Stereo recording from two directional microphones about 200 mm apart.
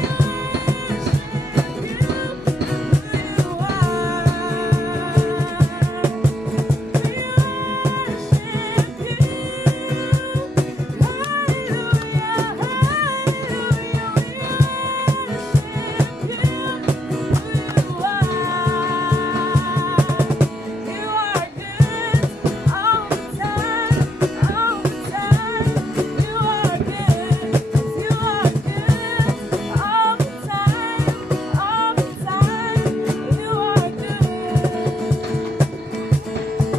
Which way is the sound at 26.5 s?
15° right (ahead or behind).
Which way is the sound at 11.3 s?
15° right (ahead or behind).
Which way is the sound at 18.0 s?
15° right (ahead or behind).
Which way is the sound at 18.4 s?
15° right (ahead or behind).